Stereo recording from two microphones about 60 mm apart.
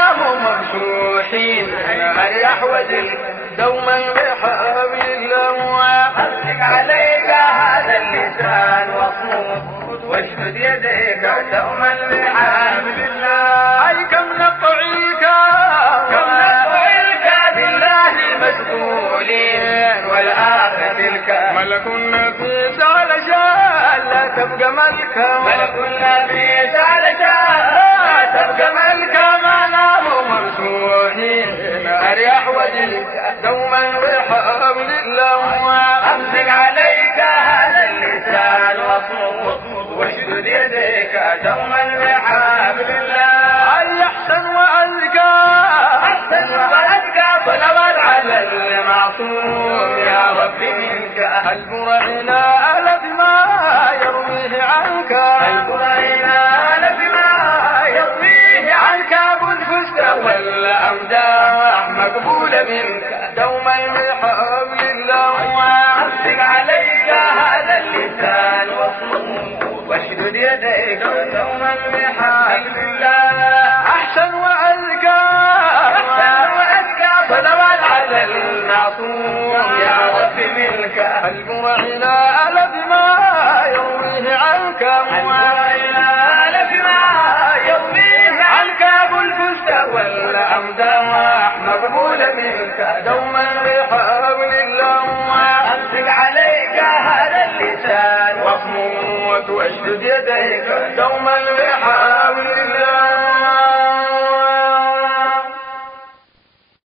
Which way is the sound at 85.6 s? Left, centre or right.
Left.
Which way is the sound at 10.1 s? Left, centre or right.
Left.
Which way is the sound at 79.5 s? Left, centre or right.
Left.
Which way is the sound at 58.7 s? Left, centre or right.
Left.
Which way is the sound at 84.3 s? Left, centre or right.
Left.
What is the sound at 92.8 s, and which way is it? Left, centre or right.
Chant, left.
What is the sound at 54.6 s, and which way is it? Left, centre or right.
Chant, left.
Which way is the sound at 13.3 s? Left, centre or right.
Left.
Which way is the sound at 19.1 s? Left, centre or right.
Left.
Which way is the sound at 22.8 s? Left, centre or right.
Left.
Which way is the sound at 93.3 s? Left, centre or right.
Left.